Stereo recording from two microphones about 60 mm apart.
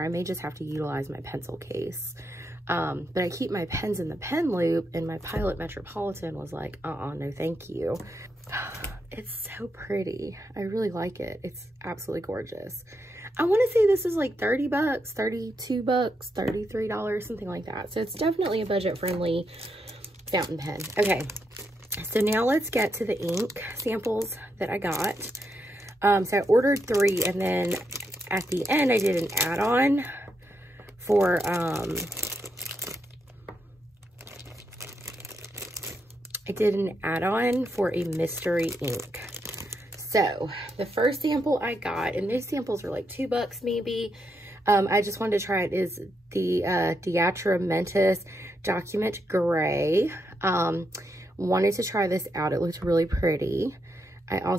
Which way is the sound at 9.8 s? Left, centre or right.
Right.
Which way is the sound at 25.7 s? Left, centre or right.
Right.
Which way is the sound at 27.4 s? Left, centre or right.
Right.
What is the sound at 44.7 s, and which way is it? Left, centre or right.
A woman's voice, right.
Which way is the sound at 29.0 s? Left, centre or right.
Right.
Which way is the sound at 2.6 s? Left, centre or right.
Right.